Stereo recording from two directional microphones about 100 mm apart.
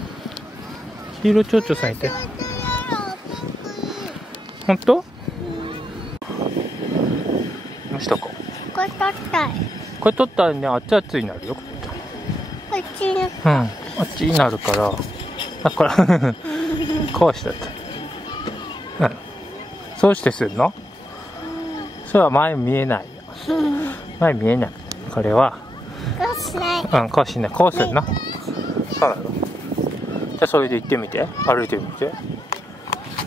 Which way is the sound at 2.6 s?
20° left (ahead or behind).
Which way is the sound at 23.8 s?
20° left (ahead or behind).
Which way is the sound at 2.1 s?
35° left (ahead or behind).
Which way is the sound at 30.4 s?
20° left (ahead or behind).